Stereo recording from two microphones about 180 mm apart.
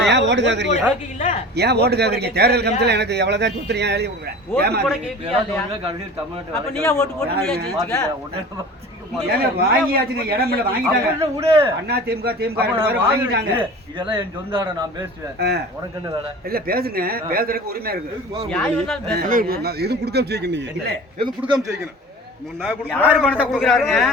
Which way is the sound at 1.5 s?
65° right (ahead or behind).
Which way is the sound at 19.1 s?
55° right (ahead or behind).